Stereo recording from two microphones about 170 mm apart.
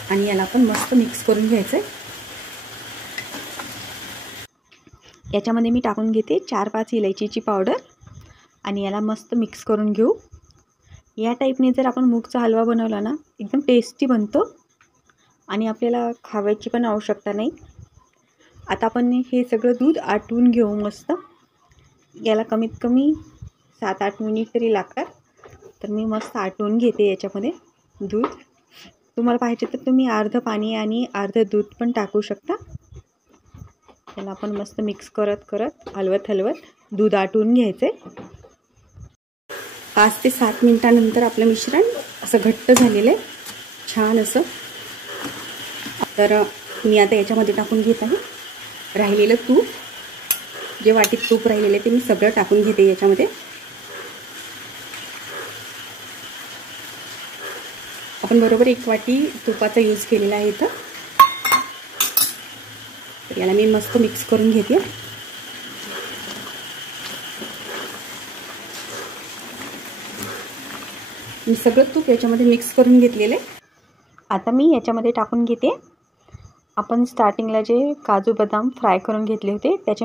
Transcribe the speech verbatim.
आणि याला आपण मस्त मिक्स करून घ्यायचं आहे। याच्यामध्ये मी टाकून घेते चार पाच इलायचीची पावडर आणि याला मस्त मिक्स करून घेऊ। या टाईपने जर आपण मूगचा हलवा बनवला ना एकदम टेस्टी बनतो आणि आपल्याला खावायची पण आवश्यकता नाही। आता आपण हे सगळं दूध आटवून घेऊ मस्त। याला कमीत कमी सात आठ मिनिट तरी लागतात, तर मी मस्त आटवून घेते याच्यामध्ये दूध। तुम्हाला पाहिजे तर तुम्ही अर्ध पाणी आणि अर्ध दूध पण टाकू शकता। त्याला आपण मस्त मिक्स करत करत हलवत हलवत दूध आटवून घ्यायचं आहे। पाच ते सात मिनिटानंतर आपलं मिश्रण असं घट्ट झालेलं आहे, छान असं। तर मी आता याच्यामध्ये टाकून घेत आहे राहिलेलं तूप। जे वाटीत तूप राहिलेलं आहे ते मी सगळं टाकून घेते याच्यामध्ये। आपण बरोबर एक वाटी तुपाचा यूज केलेला आहे इथं। तर याला मी मस्त मिक्स करून घेते। मी सगळं तूप याच्यामध्ये मिक्स करून घेतलेलं आहे। आता मी याच्यामध्ये टाकून घेते आपण स्टार्टिंगला जे काजू बदाम फ्राय करून घेतले होते त्याचे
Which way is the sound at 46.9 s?
50° right (ahead or behind).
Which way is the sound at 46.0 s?
50° right (ahead or behind).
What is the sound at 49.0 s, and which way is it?
Speech, 65° right (ahead or behind).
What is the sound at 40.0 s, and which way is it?
Stir, 50° right (ahead or behind).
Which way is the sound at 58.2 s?
50° right (ahead or behind).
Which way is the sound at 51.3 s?
50° right (ahead or behind).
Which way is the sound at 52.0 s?
60° right (ahead or behind).